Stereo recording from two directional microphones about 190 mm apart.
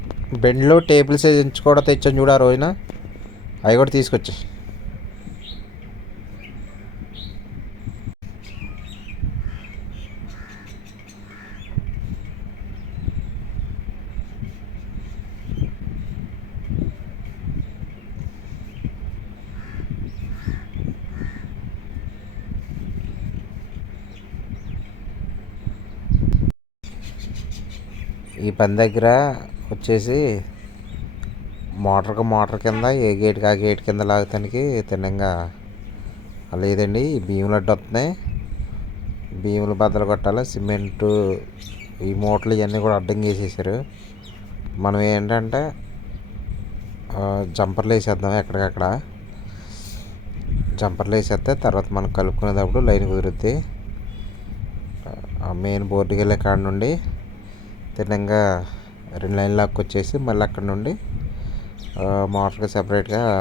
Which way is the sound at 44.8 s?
25° left (ahead or behind).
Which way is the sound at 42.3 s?
25° left (ahead or behind).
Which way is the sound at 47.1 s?
25° left (ahead or behind).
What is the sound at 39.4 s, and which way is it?
Speech, 20° left (ahead or behind).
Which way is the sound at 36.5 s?
25° left (ahead or behind).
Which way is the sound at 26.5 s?
Centre (ahead or behind).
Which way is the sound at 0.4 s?
25° left (ahead or behind).